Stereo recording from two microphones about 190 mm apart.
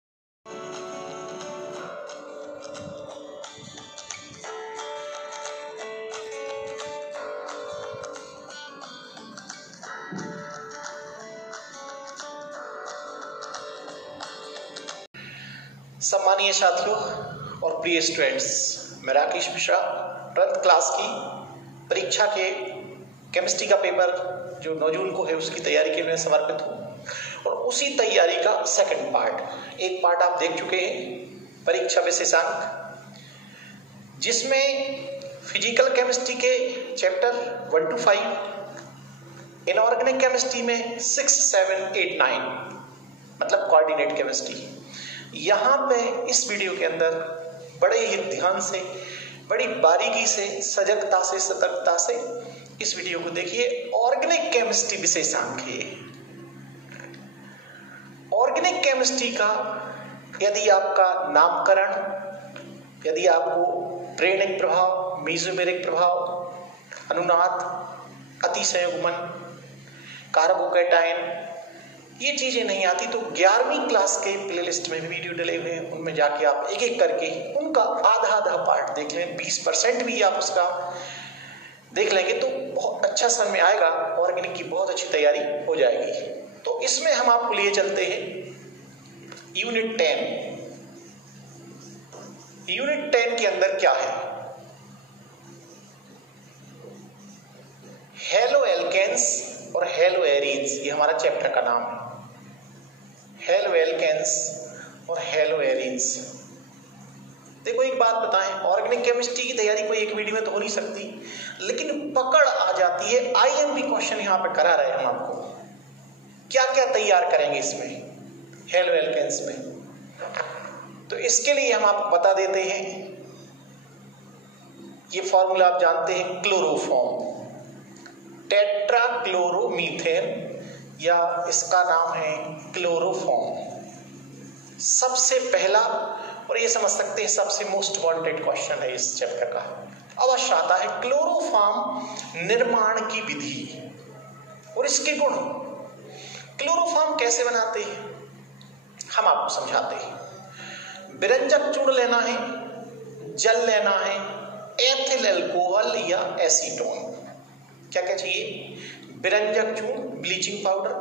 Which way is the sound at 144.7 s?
55° right (ahead or behind).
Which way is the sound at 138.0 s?
55° right (ahead or behind).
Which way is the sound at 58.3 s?
55° right (ahead or behind).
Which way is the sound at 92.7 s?
55° right (ahead or behind).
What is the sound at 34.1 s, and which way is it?
A man's voice, 55° right (ahead or behind).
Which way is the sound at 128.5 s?
55° right (ahead or behind).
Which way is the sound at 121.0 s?
55° right (ahead or behind).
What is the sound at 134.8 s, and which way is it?
Speech, 55° right (ahead or behind).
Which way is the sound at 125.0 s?
55° right (ahead or behind).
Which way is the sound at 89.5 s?
55° right (ahead or behind).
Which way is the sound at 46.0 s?
55° right (ahead or behind).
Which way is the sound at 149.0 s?
55° right (ahead or behind).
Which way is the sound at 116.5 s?
55° right (ahead or behind).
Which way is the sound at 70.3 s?
55° right (ahead or behind).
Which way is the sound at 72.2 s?
55° right (ahead or behind).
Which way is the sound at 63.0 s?
55° right (ahead or behind).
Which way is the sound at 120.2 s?
55° right (ahead or behind).